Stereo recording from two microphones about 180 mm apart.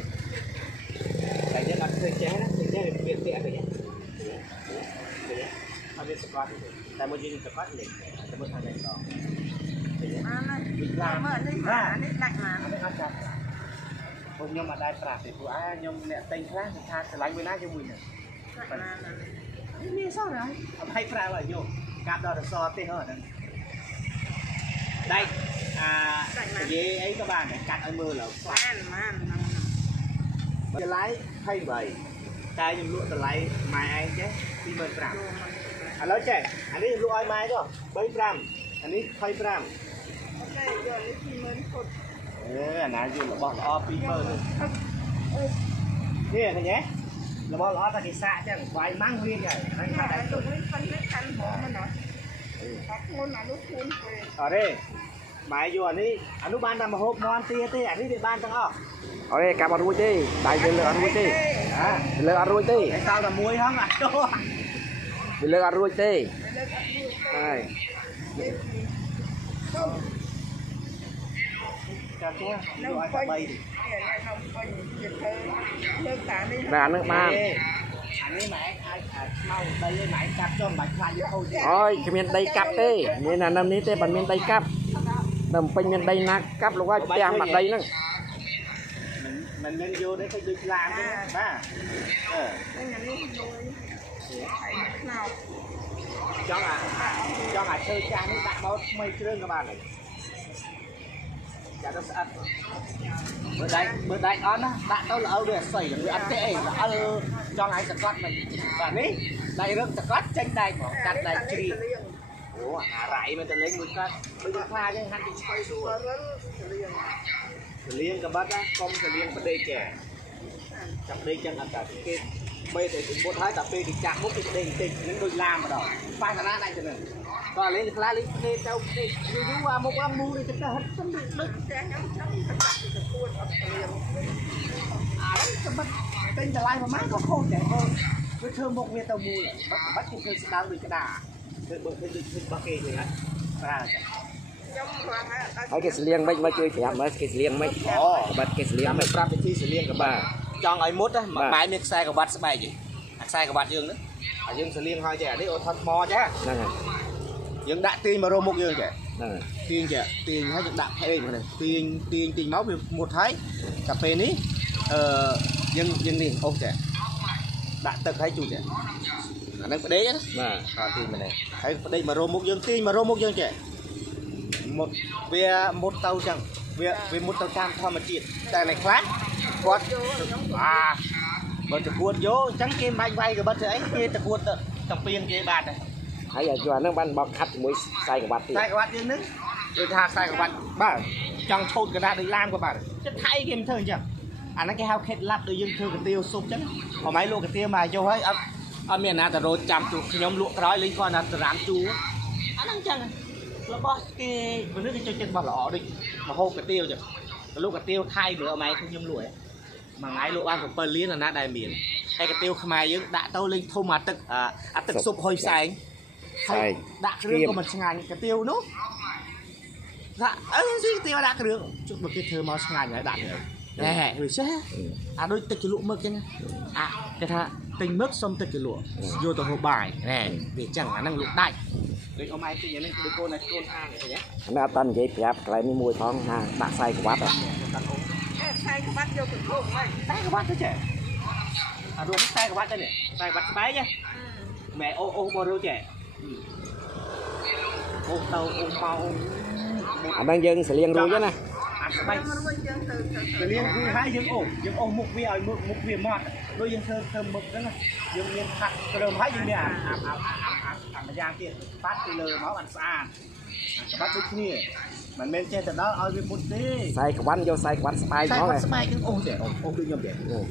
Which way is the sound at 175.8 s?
10° left (ahead or behind).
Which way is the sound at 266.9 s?
Centre (ahead or behind).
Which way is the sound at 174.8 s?
20° left (ahead or behind).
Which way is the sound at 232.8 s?
20° left (ahead or behind).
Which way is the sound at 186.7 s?
5° left (ahead or behind).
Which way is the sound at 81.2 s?
5° right (ahead or behind).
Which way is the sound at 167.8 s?
20° left (ahead or behind).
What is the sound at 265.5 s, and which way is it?
A man's voice, 10° left (ahead or behind).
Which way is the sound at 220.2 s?
20° left (ahead or behind).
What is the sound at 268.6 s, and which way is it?
A man's voice, 15° left (ahead or behind).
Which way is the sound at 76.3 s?
10° right (ahead or behind).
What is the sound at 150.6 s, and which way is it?
Speech, 15° left (ahead or behind).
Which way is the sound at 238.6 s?
5° right (ahead or behind).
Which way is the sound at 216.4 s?
10° left (ahead or behind).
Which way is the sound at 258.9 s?
15° left (ahead or behind).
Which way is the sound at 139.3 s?
20° left (ahead or behind).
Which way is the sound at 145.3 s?
5° right (ahead or behind).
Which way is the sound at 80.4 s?
25° left (ahead or behind).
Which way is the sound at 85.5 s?
10° right (ahead or behind).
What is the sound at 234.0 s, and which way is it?
Speech, centre (ahead or behind).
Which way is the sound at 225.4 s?
15° left (ahead or behind).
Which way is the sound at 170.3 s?
15° left (ahead or behind).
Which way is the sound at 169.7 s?
25° left (ahead or behind).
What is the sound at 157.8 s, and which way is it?
Speech, 20° left (ahead or behind).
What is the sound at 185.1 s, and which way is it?
Speech, 10° left (ahead or behind).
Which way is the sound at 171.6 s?
25° left (ahead or behind).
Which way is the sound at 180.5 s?
10° left (ahead or behind).